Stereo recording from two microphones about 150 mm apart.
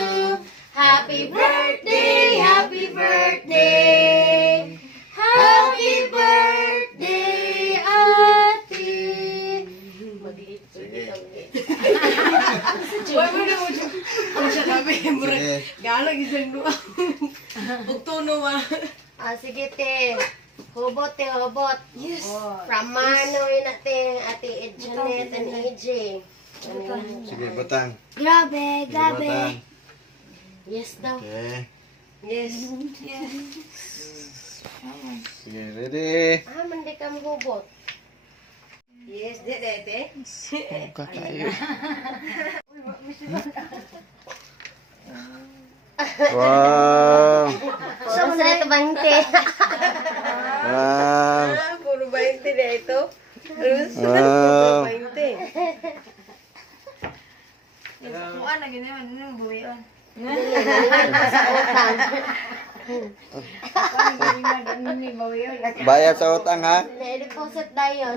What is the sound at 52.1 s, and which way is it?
Speech, 5° right (ahead or behind).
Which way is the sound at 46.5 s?
15° right (ahead or behind).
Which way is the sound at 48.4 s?
20° right (ahead or behind).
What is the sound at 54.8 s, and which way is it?
A woman's voice, 20° right (ahead or behind).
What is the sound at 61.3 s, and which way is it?
Speech, centre (ahead or behind).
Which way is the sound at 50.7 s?
15° right (ahead or behind).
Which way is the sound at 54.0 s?
5° right (ahead or behind).